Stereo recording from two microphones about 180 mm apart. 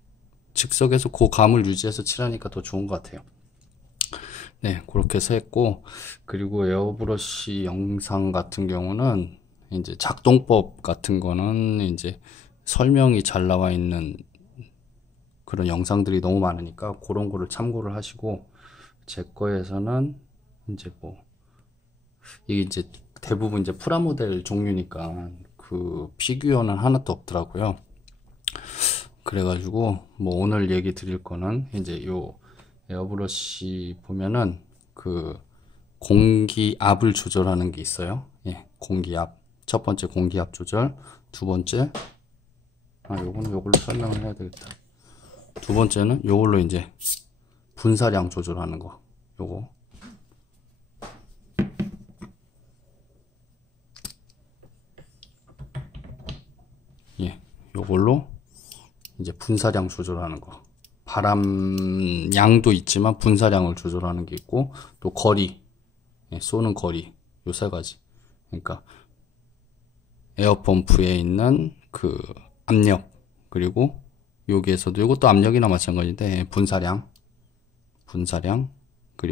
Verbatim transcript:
즉석에서 그 감을 유지해서 칠하니까 더 좋은 것 같아요. 네, 그렇게 해서 했고, 그리고 에어브러쉬 영상 같은 경우는 이제 작동법 같은 거는 이제 설명이 잘 나와 있는 그런 영상들이 너무 많으니까 그런 거를 참고를 하시고, 제 거에서는 이제 뭐 이게 이제 대부분 이제 프라모델 종류니까 그 피규어는 하나도 없더라고요. 그래가지고 뭐 오늘 얘기 드릴 거는 이제 요 에어브러쉬 보면은 그 공기압을 조절하는 게 있어요. 예, 공기압. 첫 번째 공기압 조절, 두 번째, 아, 요거는 요걸로 설명을 해야 되겠다. 두 번째는 요걸로 이제 분사량 조절하는 거. 요거. 예, 요걸로 이제 분사량 조절하는 거. 바람량도 있지만 분사량을 조절하는 게 있고, 또 거리, 예, 쏘는 거리, 요 세 가지. 그러니까 에어펌프에 있는 그 압력, 그리고 여기에서도 이것도 압력이나 마찬가지인데 분사량, 분사량,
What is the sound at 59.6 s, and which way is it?
Speech, 15° left (ahead or behind).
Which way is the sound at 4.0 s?
35° left (ahead or behind).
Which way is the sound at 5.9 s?
15° left (ahead or behind).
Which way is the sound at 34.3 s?
15° left (ahead or behind).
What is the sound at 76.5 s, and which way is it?
Speech, 25° left (ahead or behind).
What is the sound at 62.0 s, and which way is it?
Speech, 40° left (ahead or behind).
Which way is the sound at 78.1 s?
30° left (ahead or behind).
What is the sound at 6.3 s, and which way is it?
Speech, centre (ahead or behind).